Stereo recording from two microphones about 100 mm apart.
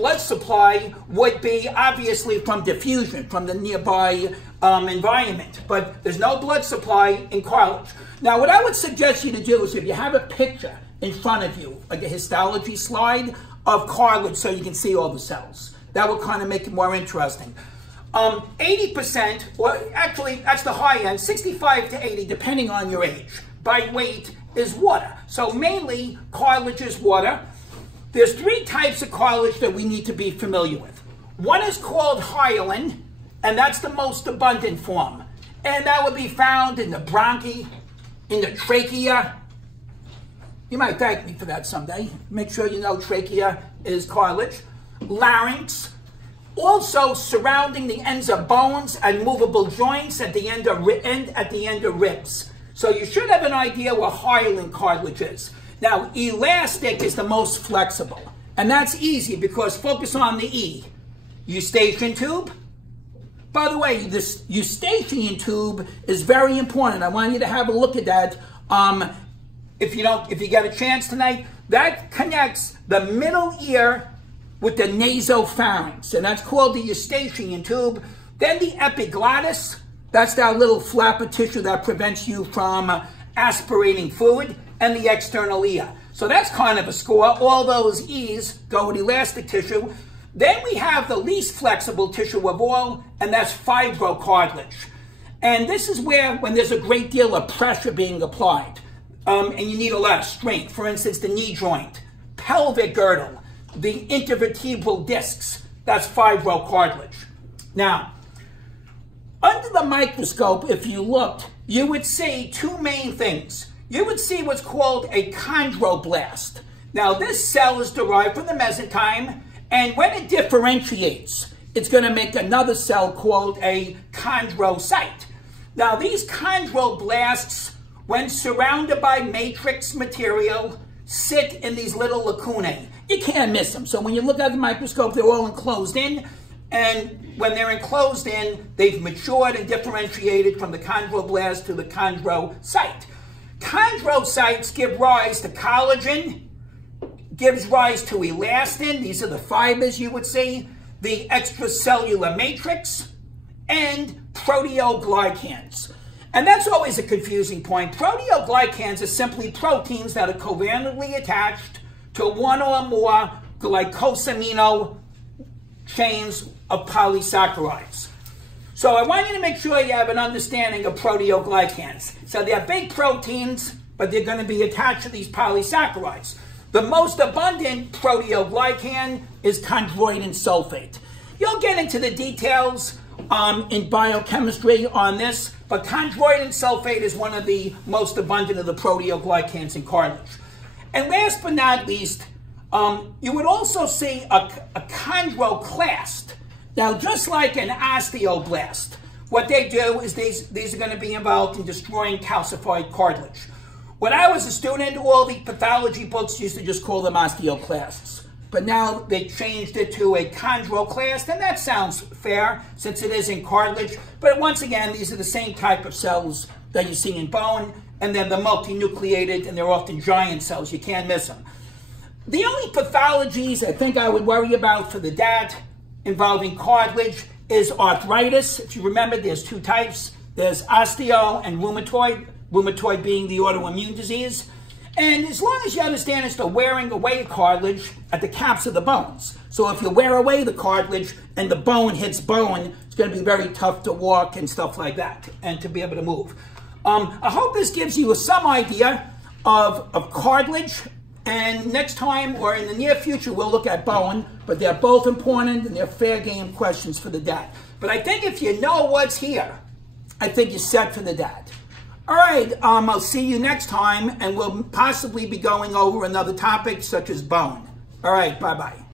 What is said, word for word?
Blood supply would be obviously from diffusion, from the nearby um, environment, but there's no blood supply in cartilage. Now, what I would suggest you to do is if you have a picture in front of you, like a histology slide of cartilage so you can see all the cells. That will kind of make it more interesting. Um, eighty percent, well, actually, that's the high end, sixty-five to eighty, depending on your age, by weight is water. So mainly, cartilage is water. There's three types of cartilage that we need to be familiar with. One is called hyaline, and that's the most abundant form. And that would be found in the bronchi, in the trachea. You might thank me for that someday. Make sure you know trachea is cartilage. Larynx. Also surrounding the ends of bones and movable joints at the end of, end, at the end of ribs. So you should have an idea what hyaline cartilage is. Now, elastic is the most flexible. And that's easy because focus on the E. Eustachian tube. By the way, this Eustachian tube is very important. I want you to have a look at that. Um, if you don't, if you get a chance tonight, that connects the middle ear with the nasopharynx, and that's called the Eustachian tube. Then the epiglottis. That's that little flap of tissue that prevents you from uh, aspirating fluid. And the external ear. So that's kind of a score. All those E's go with elastic tissue. Then we have the least flexible tissue of all, and that's fibrocartilage. And this is where, when there's a great deal of pressure being applied, um, and you need a lot of strength, for instance, the knee joint, pelvic girdle, the intervertebral discs, that's fibrocartilage. Now, under the microscope, if you looked, you would see two main things. You would see what's called a chondroblast. Now, this cell is derived from the mesenchyme, and when it differentiates, it's going to make another cell called a chondrocyte. Now, these chondroblasts, when surrounded by matrix material, sit in these little lacunae. You can't miss them. So when you look at the microscope, they're all enclosed in, and when they're enclosed in, they've matured and differentiated from the chondroblast to the chondrocyte. Chondrocytes give rise to collagen, gives rise to elastin. These are the fibers you would see, the extracellular matrix, and proteoglycans. And that's always a confusing point. Proteoglycans are simply proteins that are covalently attached to one or more glycosamino chains of polysaccharides. So I want you to make sure you have an understanding of proteoglycans. So they're big proteins, but they're going to be attached to these polysaccharides. The most abundant proteoglycan is chondroitin sulfate. You'll get into the details um, in biochemistry on this, but chondroitin sulfate is one of the most abundant of the proteoglycans in cartilage. And last but not least, um, you would also see a, a chondroclast. Now, just like an osteoblast, what they do is these, these are going to be involved in destroying calcified cartilage. When I was a student, all the pathology books used to just call them osteoclasts. But now they changed it to a chondroclast, and that sounds fair since it is in cartilage. But once again, these are the same type of cells that you see in bone, and they're the multinucleated, and they're often giant cells. You can't miss them. The only pathologies I think I would worry about for the dad involving cartilage is arthritis. If you remember, there's two types. There's osteo and rheumatoid, rheumatoid being the autoimmune disease. And as long as you understand it's the wearing away of cartilage at the caps of the bones. So if you wear away the cartilage and the bone hits bone, it's going to be very tough to walk and stuff like that and to be able to move. Um, I hope this gives you some idea of, of cartilage. And next time, or in the near future, we'll look at bone. But they're both important, and they're fair game questions for the dad. But I think if you know what's here, I think you're set for the dad. All right, um, I'll see you next time, and we'll possibly be going over another topic, such as bone. All right, bye-bye.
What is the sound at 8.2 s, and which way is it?
A woman's voice, 45° left (ahead or behind).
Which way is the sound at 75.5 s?
55° left (ahead or behind).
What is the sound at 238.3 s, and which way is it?
Speech, 70° left (ahead or behind).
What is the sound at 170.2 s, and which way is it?
Speech, 10° left (ahead or behind).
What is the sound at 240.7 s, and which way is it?
Speech, 35° left (ahead or behind).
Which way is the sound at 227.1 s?
5° left (ahead or behind).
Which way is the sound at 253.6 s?
45° left (ahead or behind).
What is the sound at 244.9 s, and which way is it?
Speech, 5° right (ahead or behind).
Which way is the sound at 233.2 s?
75° left (ahead or behind).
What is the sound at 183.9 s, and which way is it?
Speech, 45° left (ahead or behind).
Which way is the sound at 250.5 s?
45° left (ahead or behind).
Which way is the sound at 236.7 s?
15° left (ahead or behind).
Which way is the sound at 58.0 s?
35° left (ahead or behind).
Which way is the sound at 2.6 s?
40° left (ahead or behind).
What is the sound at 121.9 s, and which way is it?
A woman's voice, 40° left (ahead or behind).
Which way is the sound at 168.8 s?
5° left (ahead or behind).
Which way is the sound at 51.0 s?
25° left (ahead or behind).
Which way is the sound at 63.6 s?
Centre (ahead or behind).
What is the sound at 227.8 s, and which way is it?
Speech, 75° left (ahead or behind).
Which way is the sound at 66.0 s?
45° left (ahead or behind).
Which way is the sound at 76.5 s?
40° left (ahead or behind).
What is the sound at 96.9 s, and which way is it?
Speech, 50° left (ahead or behind).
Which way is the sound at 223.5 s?
75° left (ahead or behind).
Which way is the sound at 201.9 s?
Centre (ahead or behind).